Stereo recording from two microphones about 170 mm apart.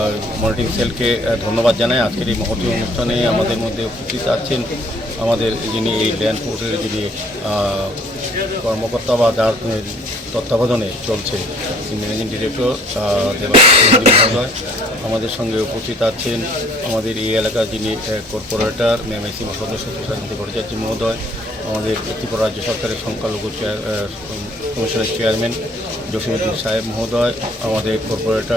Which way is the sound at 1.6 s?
Centre (ahead or behind).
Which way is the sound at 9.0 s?
5° right (ahead or behind).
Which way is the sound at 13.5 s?
35° right (ahead or behind).